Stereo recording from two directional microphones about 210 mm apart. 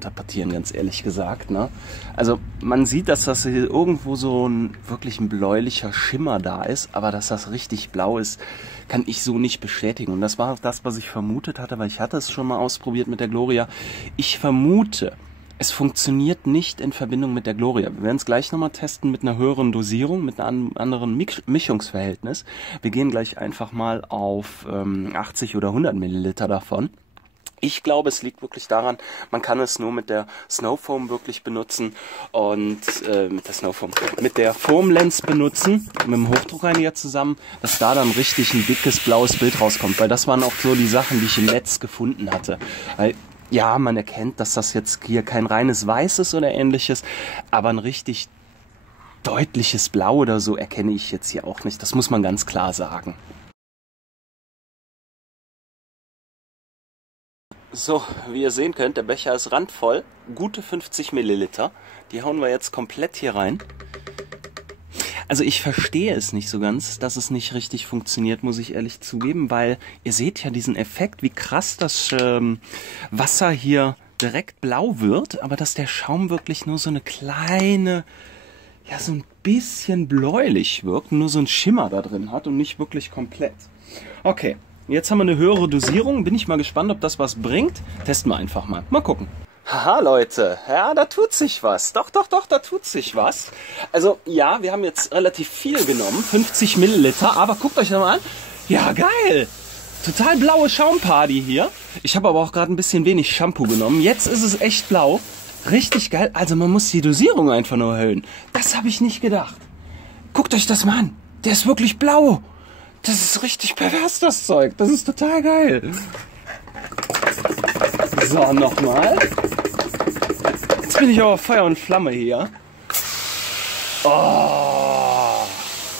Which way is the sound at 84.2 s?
40° right (ahead or behind).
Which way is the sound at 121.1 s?
40° right (ahead or behind).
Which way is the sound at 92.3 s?
25° right (ahead or behind).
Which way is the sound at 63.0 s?
35° right (ahead or behind).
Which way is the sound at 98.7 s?
35° right (ahead or behind).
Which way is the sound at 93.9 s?
20° right (ahead or behind).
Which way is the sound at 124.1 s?
40° right (ahead or behind).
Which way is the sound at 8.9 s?
25° right (ahead or behind).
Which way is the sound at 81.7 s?
20° right (ahead or behind).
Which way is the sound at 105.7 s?
40° right (ahead or behind).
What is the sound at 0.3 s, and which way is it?
Speech, 25° right (ahead or behind).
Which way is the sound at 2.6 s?
5° right (ahead or behind).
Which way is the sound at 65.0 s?
35° right (ahead or behind).